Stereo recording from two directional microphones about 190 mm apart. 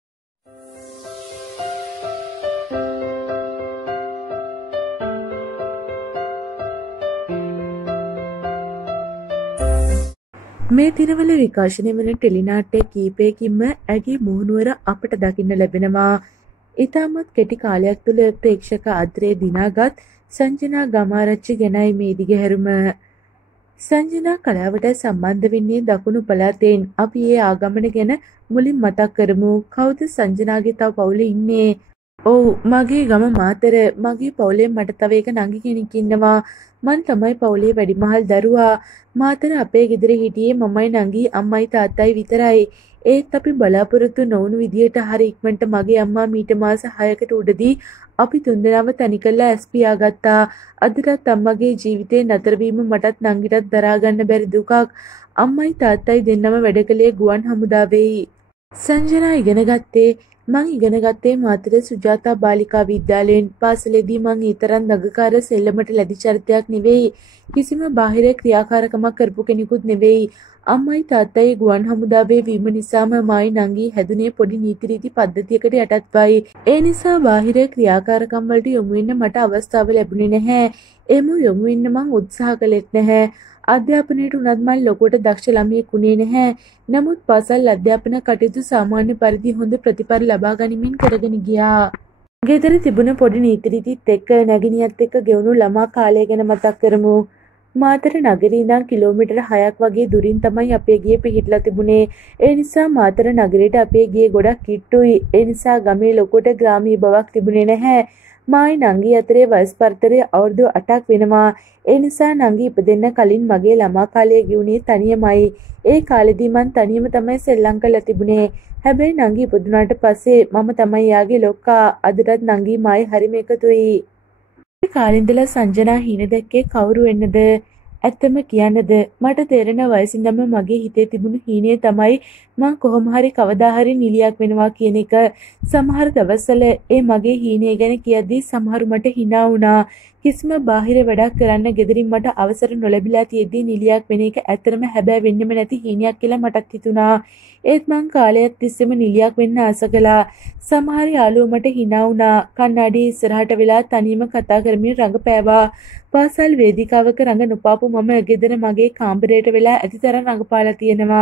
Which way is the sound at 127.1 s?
30° left (ahead or behind).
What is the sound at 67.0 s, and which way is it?
Speech, 55° right (ahead or behind).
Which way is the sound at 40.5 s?
15° right (ahead or behind).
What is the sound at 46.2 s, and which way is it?
A woman's voice, 15° right (ahead or behind).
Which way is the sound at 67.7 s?
20° right (ahead or behind).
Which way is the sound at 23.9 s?
10° right (ahead or behind).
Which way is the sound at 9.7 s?
Centre (ahead or behind).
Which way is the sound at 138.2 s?
15° right (ahead or behind).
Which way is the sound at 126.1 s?
10° right (ahead or behind).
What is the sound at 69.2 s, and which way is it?
Speech, 20° right (ahead or behind).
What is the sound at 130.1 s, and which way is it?
A woman's voice, 10° right (ahead or behind).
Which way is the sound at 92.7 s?
10° right (ahead or behind).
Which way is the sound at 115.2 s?
15° right (ahead or behind).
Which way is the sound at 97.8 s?
10° right (ahead or behind).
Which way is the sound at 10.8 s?
15° right (ahead or behind).